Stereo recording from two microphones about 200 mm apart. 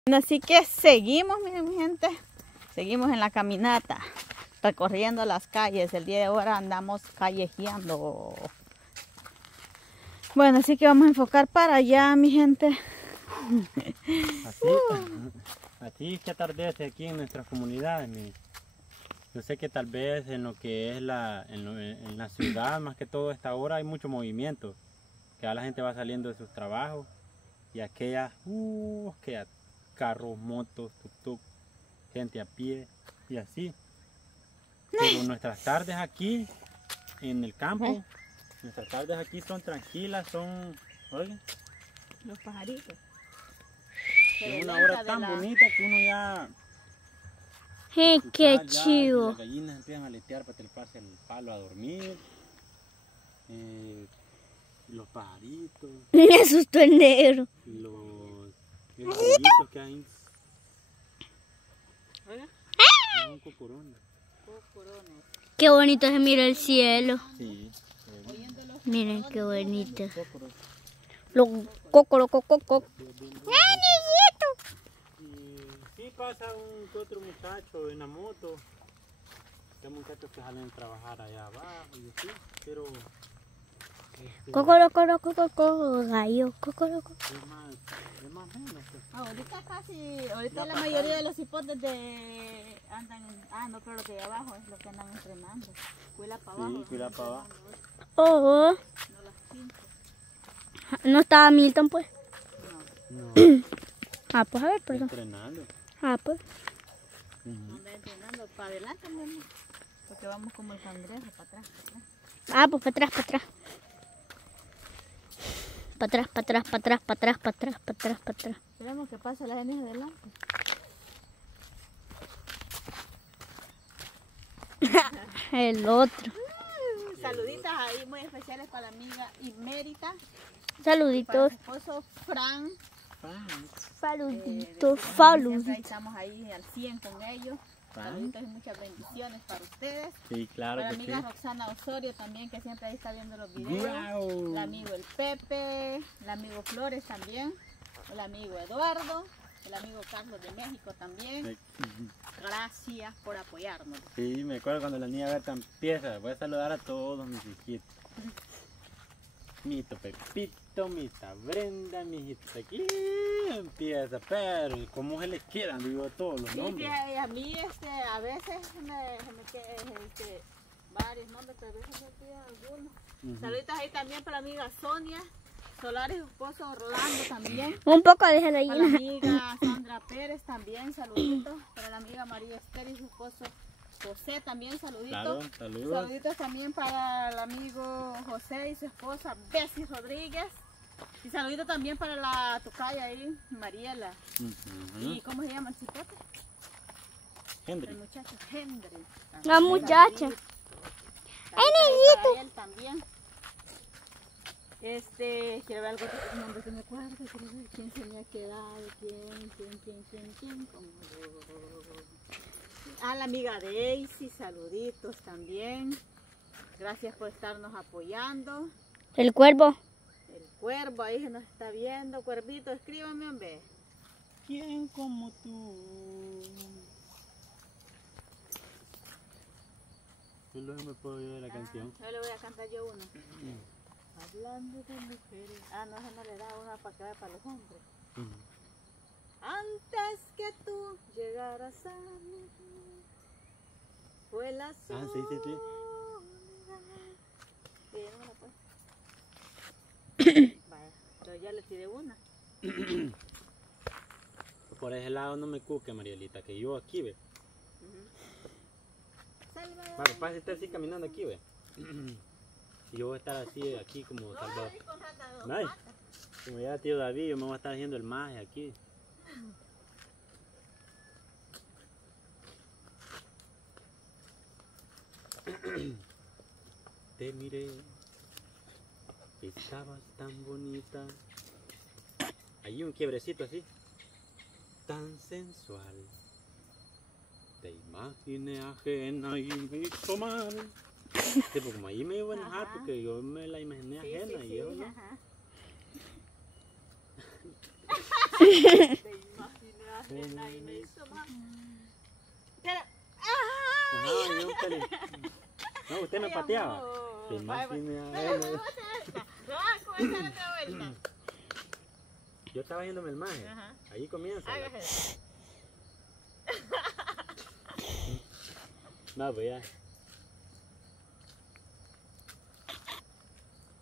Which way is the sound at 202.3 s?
10° right (ahead or behind).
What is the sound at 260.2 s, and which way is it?
Speech, 5° left (ahead or behind).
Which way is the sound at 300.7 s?
Centre (ahead or behind).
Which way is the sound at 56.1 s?
5° left (ahead or behind).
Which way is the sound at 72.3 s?
20° right (ahead or behind).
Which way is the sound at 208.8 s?
5° right (ahead or behind).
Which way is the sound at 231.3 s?
10° right (ahead or behind).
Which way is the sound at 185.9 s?
20° right (ahead or behind).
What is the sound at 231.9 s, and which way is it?
Speech, 20° right (ahead or behind).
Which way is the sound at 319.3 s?
Centre (ahead or behind).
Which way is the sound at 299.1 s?
5° left (ahead or behind).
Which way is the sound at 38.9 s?
20° right (ahead or behind).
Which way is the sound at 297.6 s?
10° right (ahead or behind).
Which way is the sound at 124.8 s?
10° left (ahead or behind).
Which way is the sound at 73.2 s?
5° right (ahead or behind).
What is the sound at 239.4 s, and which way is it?
Child singing, 5° right (ahead or behind).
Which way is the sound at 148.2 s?
20° right (ahead or behind).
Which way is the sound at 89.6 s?
15° right (ahead or behind).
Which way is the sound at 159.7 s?
5° left (ahead or behind).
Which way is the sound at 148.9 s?
Centre (ahead or behind).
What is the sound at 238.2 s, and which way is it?
Insect, 10° left (ahead or behind).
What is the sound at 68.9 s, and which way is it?
Speech, 5° left (ahead or behind).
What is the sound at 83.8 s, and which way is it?
Speech, 10° right (ahead or behind).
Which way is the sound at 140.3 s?
5° left (ahead or behind).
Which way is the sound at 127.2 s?
10° right (ahead or behind).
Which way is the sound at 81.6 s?
5° right (ahead or behind).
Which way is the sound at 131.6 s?
20° right (ahead or behind).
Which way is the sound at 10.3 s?
5° left (ahead or behind).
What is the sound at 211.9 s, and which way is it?
A woman's voice, 10° right (ahead or behind).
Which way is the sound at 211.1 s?
Centre (ahead or behind).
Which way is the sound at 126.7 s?
15° right (ahead or behind).